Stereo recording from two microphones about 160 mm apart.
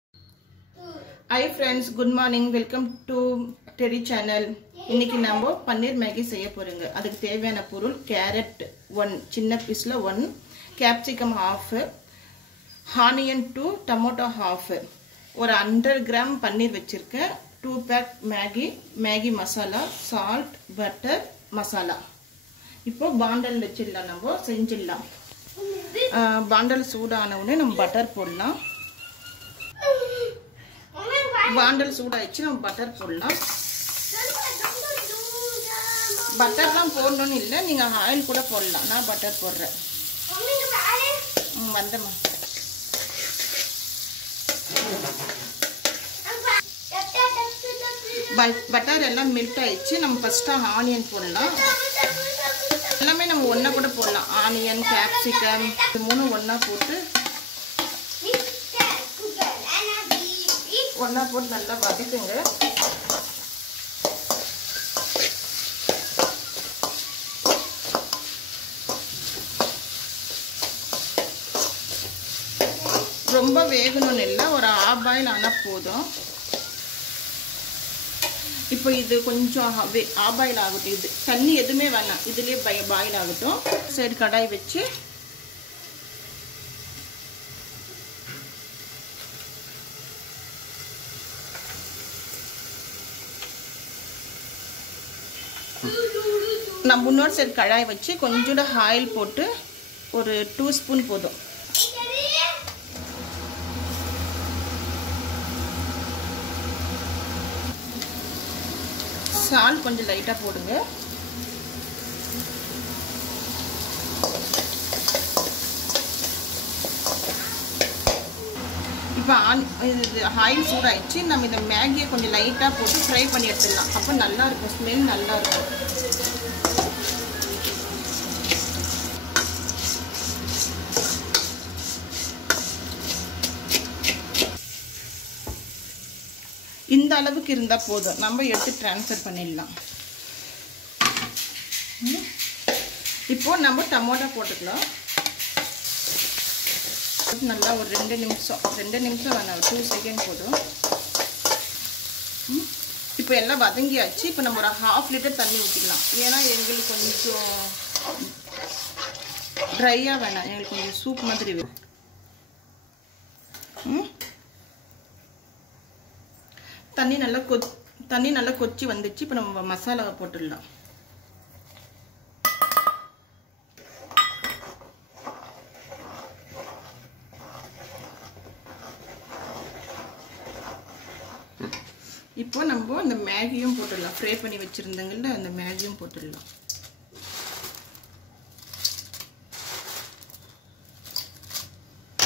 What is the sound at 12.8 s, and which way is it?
A woman's voice, 70° left (ahead or behind).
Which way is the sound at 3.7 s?
85° left.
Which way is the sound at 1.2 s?
70° left (ahead or behind).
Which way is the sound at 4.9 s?
75° left (ahead or behind).